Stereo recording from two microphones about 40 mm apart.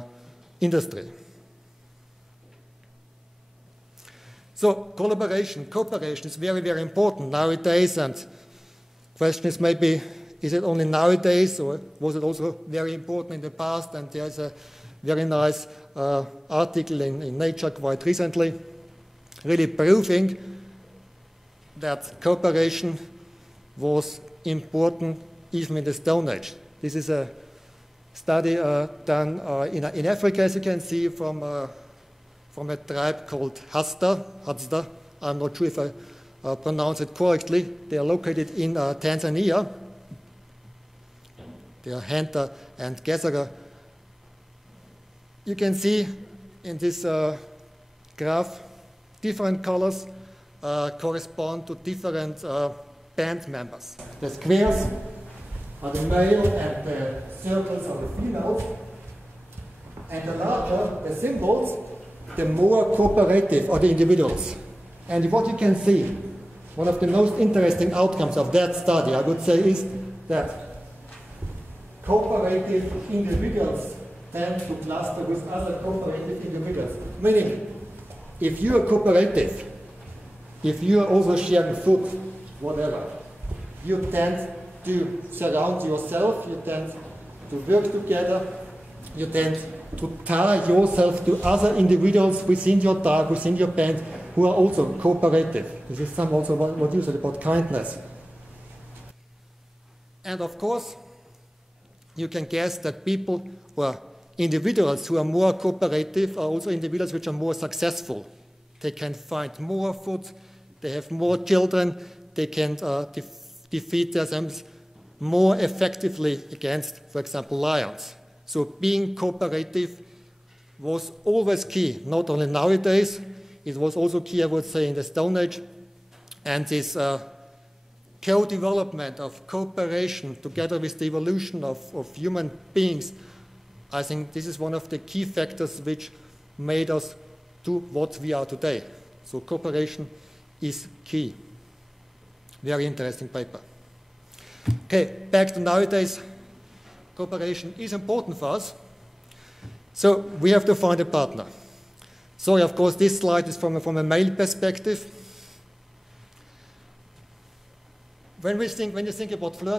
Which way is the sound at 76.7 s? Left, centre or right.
Right.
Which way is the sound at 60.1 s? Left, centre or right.
Right.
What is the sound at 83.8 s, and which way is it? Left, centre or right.
Speech, right.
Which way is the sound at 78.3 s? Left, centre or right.
Right.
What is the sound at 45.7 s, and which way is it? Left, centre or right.
A man's voice, centre.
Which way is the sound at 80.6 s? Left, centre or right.
Centre.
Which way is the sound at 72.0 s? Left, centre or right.
Right.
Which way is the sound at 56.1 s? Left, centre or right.
Right.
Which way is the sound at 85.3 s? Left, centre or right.
Right.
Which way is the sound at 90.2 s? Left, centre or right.
Right.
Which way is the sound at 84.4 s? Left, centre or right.
Right.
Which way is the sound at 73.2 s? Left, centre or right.
Right.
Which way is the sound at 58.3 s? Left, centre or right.
Right.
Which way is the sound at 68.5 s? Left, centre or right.
Centre.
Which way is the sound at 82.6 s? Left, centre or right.
Right.